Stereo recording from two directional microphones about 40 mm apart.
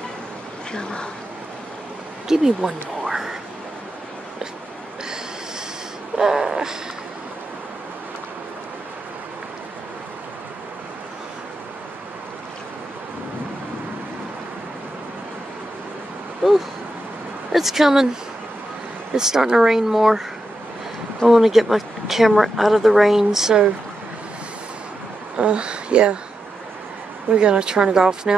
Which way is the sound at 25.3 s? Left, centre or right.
Right.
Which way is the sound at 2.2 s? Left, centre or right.
Centre.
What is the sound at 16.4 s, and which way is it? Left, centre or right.
Speech, centre.